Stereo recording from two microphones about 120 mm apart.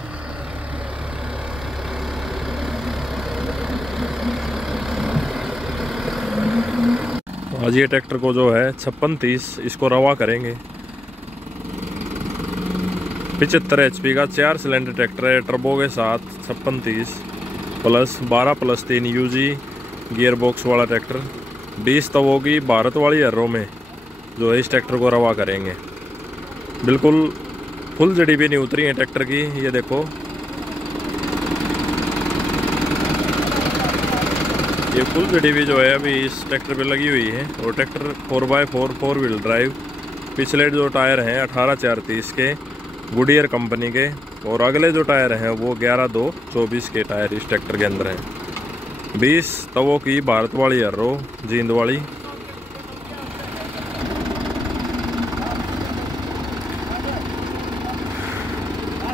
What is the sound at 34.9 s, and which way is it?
Speech, 10° right (ahead or behind).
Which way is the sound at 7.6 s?
5° right (ahead or behind).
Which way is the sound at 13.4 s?
15° right (ahead or behind).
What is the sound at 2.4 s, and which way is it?
Vehicle, 5° right (ahead or behind).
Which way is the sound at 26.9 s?
10° right (ahead or behind).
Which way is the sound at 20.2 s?
15° right (ahead or behind).